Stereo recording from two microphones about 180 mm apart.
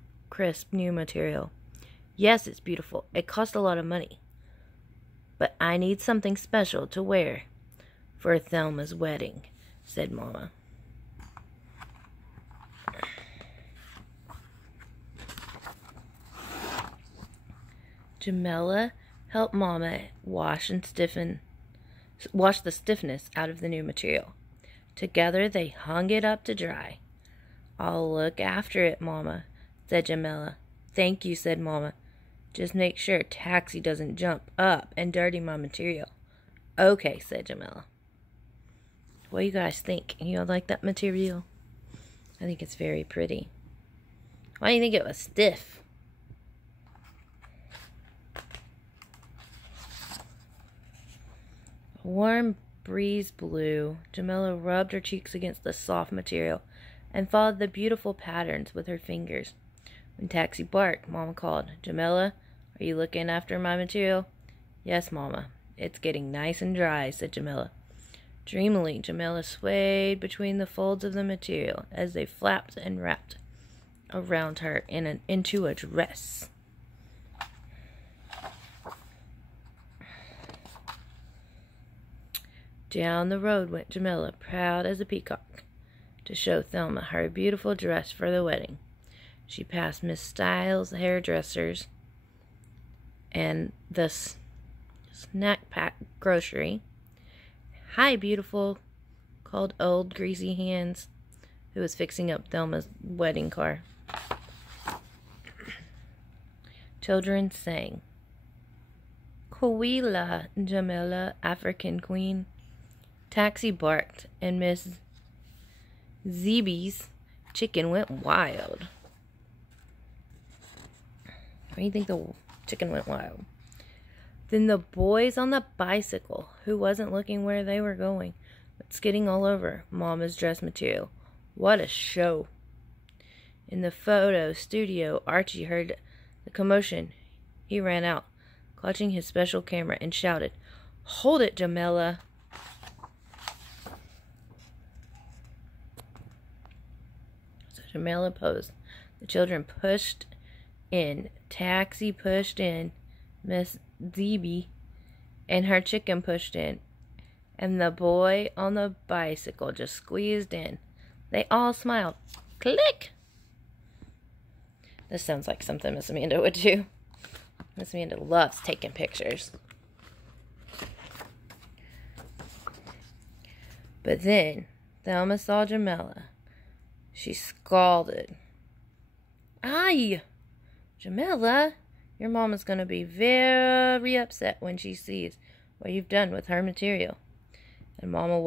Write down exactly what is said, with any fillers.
Crisp, new material. Yes, it's beautiful. It cost a lot of money. But I need something special to wear for Thelma's wedding, said Mama. Jamila helped Mama wash and stiffen, wash the stiffness out of the new material. Together they hung it up to dry. I'll look after it, Mama, said Jamila. Thank you, said Mama. Just make sure Taxi doesn't jump up and dirty my material. Okay, said Jamila. What do you guys think? You like that material? I think it's very pretty. Why do you think it was stiff? A warm breeze blew. Jamila rubbed her cheeks against the soft material and followed the beautiful patterns with her fingers. When Taxi barked, Mama called, Jamila, are you looking after my material? Yes, Mama. It's getting nice and dry, said Jamila. Dreamily, Jamila swayed between the folds of the material as they flapped and wrapped around her in an, into a dress. Down the road went Jamila, proud as a peacock, to show Thelma her beautiful dress for the wedding. She passed Miss Styles, the hairdressers, and the snack pack grocery. Hi, beautiful, called old Greasy Hands, who was fixing up Thelma's wedding car. Children sang. Kawila, Jamila, African Queen. Taxi barked, and Miss Zeeby's chicken went wild. Why do you think the chicken went wild? Then the boys on the bicycle, who wasn't looking where they were going, but skidding all over Mama's dress material. What a show. In the photo studio, Archie heard the commotion. He ran out, clutching his special camera, and shouted, Hold it, Jamila. So Jamila posed. The children pushed in. Taxi pushed in. Miss Zeeby and her chicken pushed in. And the boy on the bicycle just squeezed in. They all smiled. Click! This sounds like something Miss Amanda would do. Miss Amanda loves taking pictures. But then Thelma saw Jamila. She scalded. Aye! Jamila, your mama's going to be very upset when she sees what you've done with her material. And Mama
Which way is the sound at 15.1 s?
10° right (ahead or behind).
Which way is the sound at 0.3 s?
5° left (ahead or behind).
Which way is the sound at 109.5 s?
5° left (ahead or behind).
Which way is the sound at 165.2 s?
5° left (ahead or behind).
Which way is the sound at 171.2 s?
15° left (ahead or behind).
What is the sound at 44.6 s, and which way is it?
Speech, centre (ahead or behind).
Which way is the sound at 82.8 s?
5° left (ahead or behind).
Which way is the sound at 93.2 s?
Centre (ahead or behind).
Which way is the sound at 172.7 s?
30° left (ahead or behind).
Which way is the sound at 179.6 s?
10° left (ahead or behind).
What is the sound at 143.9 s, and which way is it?
Vehicle, 20° left (ahead or behind).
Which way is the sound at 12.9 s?
Centre (ahead or behind).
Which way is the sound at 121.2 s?
10° left (ahead or behind).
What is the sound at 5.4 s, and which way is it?
Speech, 5° left (ahead or behind).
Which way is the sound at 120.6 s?
30° left (ahead or behind).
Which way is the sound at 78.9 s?
5° left (ahead or behind).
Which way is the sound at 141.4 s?
Centre (ahead or behind).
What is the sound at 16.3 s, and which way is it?
Zipper, 20° left (ahead or behind).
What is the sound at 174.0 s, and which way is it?
Speech, 10° left (ahead or behind).